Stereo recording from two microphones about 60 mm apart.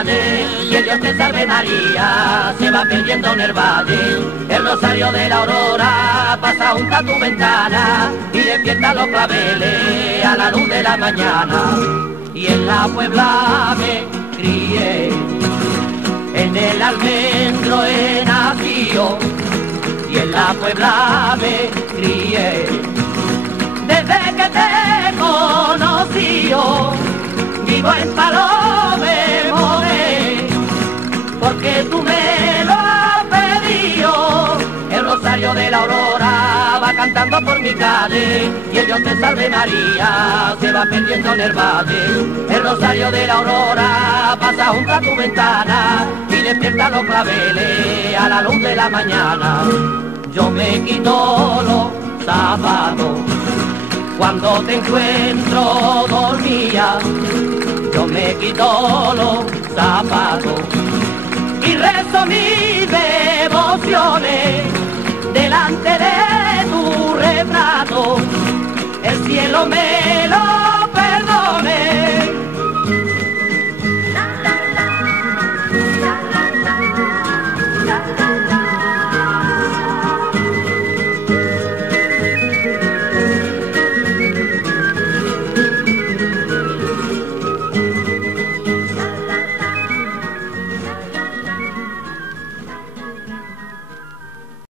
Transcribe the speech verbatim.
Y el Dios te salve María, se va perdiendo en el valle. El rosario de la aurora pasa junto a tu ventana y despierta los claveles a la luz de la mañana. Y en la Puebla me crié, en el almendro he nacido. Y en la Puebla me crié, desde que te conocí yo. Vivo en Palome Moré, porque tú me lo has pedido. El rosario de la aurora va cantando por mi calle, y el Dios te salve María se va perdiendo en el valle. El rosario de la aurora pasa junto a tu ventana y despierta los claveles a la luz de la mañana. Yo me quito los zapatos cuando te encuentro dormía. Yo me quito los zapatos y rezo mis devociones delante de tu retrato. El cielo me lo perdone.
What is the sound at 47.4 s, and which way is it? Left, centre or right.
Music, right.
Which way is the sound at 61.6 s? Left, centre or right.
Right.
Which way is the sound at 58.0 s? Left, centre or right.
Right.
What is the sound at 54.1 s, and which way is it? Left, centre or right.
Music, right.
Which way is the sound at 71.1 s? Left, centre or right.
Right.